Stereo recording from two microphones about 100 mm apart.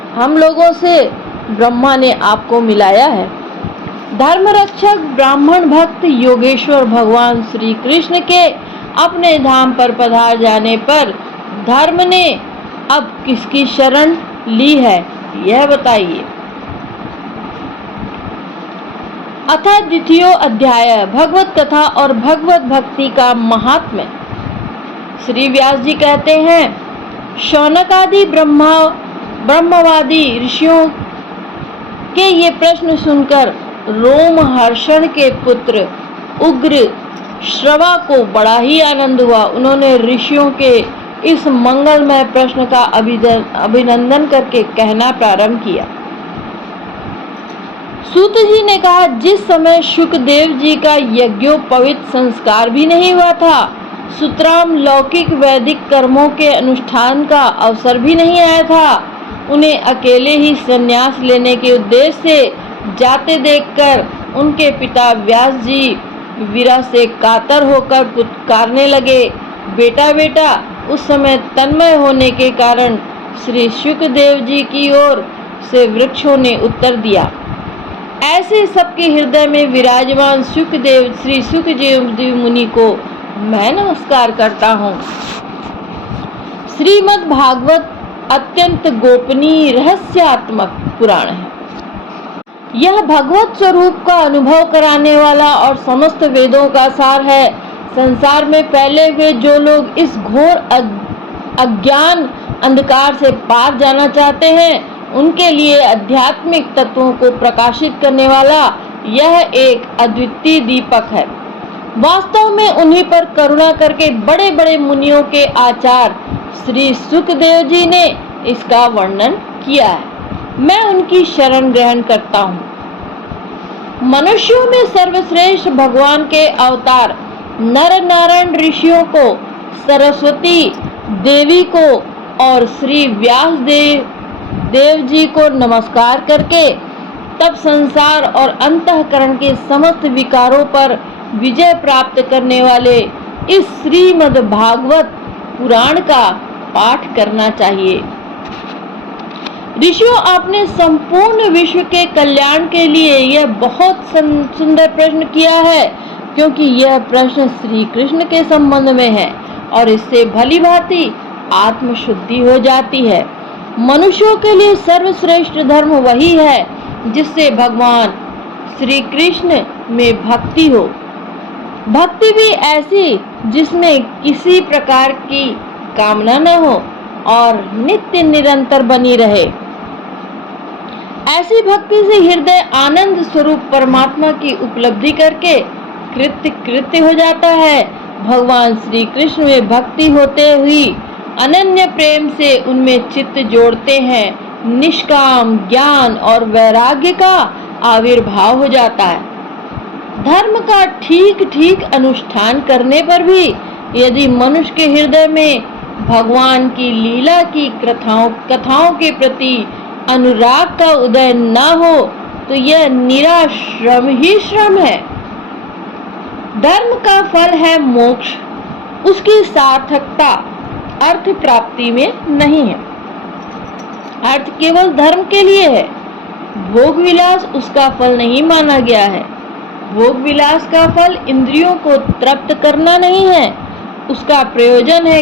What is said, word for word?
हम लोगों से ब्रह्मा ने आपको मिलाया है। धर्मरक्षक ब्राह्मण भक्त योगेश्वर भगवान श्री कृष्ण के अपने धाम पर पधार जाने पर धर्म ने अब किसकी शरण ली है, यह बताइए। अथ द्वितीयो अध्याय भगवत कथा और भगवत भक्ति का महात्म्य। श्री व्यास जी कहते हैं, शौनक आदि ब्रह्मा ब्रह्मवादी ऋषियों के ये प्रश्न सुनकर रोमहर्षण के पुत्र उग्र श्रवा को बड़ा ही आनंद हुआ। उन्होंने ऋषियों के इस मंगलमय प्रश्न का अभिनंदन करके कहना प्रारंभ किया। सूत जी ने कहा, जिस समय शुकदेव जी का यज्ञोपवीत संस्कार भी नहीं हुआ था, सुतराम लौकिक वैदिक कर्मों के अनुष्ठान का अवसर भी नहीं आया था, उन्हें अकेले ही संन्यास लेने के उद्देश्य से जाते देखकर उनके पिता व्यास जी विरह से कातर होकर पुकारने लगे, बेटा बेटा। उस समय तन्मय होने के कारण श्री शुकदेव जी की ओर से वृक्षों ने उत्तर दिया। ऐसे सबके हृदय में विराजमान शुकदेव श्री शुकदेव मुनि को मैं नमस्कार करता हूँ। श्रीमद् भागवत अत्यंत गोपनीय रहस्यात्मक पुराण है। यह भगवत स्वरूप का अनुभव कराने वाला और समस्त वेदों का सार है। संसार में फैले हुए जो लोग इस घोर अज्ञान अंधकार से पार जाना चाहते हैं, उनके लिए आध्यात्मिक तत्वों को प्रकाशित करने वाला यह एक अद्वितीय दीपक है। वास्तव में उन्हीं पर करुणा करके बड़े बड़े मुनियों के आचार्य श्री शुकदेव जी ने इसका वर्णन किया है। मैं उनकी शरण ग्रहण करता हूँ। मनुष्यों में सर्वश्रेष्ठ भगवान के अवतार नर नारायण ऋषियों को, सरस्वती देवी को और श्री व्यास देव देव जी को नमस्कार करके तब संसार और अंतःकरण के समस्त विकारों पर विजय प्राप्त करने वाले इस श्रीमद् भागवत पुराण का पाठ करना चाहिए। ऋषियों, आपने संपूर्ण विश्व के कल्याण के लिए यह बहुत सुंदर प्रश्न किया है, क्योंकि यह प्रश्न श्री कृष्ण के संबंध में है और इससे भली भांति आत्मशुद्धि हो जाती है। मनुष्यों के लिए सर्वश्रेष्ठ धर्म वही है जिससे भगवान श्री कृष्ण में भक्ति हो। भक्ति भी ऐसी जिसमें किसी प्रकार की कामना न हो और नित्य निरंतर बनी रहे। ऐसी भक्ति से हृदय आनंद स्वरूप परमात्मा की उपलब्धि करके कृत्य कृत्य हो जाता है। भगवान श्री कृष्ण में भक्ति होते हुई अनन्य प्रेम से उनमें चित्त जोड़ते हैं। निष्काम ज्ञान और वैराग्य का आविर्भाव हो जाता है। धर्म का ठीक ठीक अनुष्ठान करने पर भी यदि मनुष्य के हृदय में भगवान की लीला की कथाओं कथाओं के प्रति अनुराग का उदय न हो तो यह निरा श्रम ही श्रम है। धर्म का फल है मोक्ष, उसकी सार्थकता अर्थ प्राप्ति में नहीं है। अर्थ केवल धर्म के लिए है, भोग विलास उसका फल नहीं माना गया है। भोग विलास का फल इंद्रियों को तृप्त करना नहीं है, उसका प्रयोजन है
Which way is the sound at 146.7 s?
90° left.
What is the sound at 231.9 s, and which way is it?
A woman's voice, 85° left.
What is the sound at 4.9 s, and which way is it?
Speech, 85° left.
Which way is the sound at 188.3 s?
75° left (ahead or behind).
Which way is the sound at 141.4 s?
90° left.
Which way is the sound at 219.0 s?
90° left.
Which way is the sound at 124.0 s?
90° left.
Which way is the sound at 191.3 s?
90° left.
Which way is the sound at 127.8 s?
65° left (ahead or behind).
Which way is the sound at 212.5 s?
90° left.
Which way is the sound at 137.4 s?
90° left.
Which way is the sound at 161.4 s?
90° left.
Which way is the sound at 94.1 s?
70° left (ahead or behind).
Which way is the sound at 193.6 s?
90° left.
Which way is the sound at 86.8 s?
65° left (ahead or behind).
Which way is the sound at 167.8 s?
75° left (ahead or behind).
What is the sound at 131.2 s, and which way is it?
Speech, 60° left (ahead or behind).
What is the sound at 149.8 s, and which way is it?
A woman's voice, 75° left (ahead or behind).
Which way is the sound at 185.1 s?
90° left.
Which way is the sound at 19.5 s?
85° left.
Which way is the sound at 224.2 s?
90° left.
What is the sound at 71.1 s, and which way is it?
Speech, 90° left.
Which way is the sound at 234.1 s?
90° left.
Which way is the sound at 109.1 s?
85° left.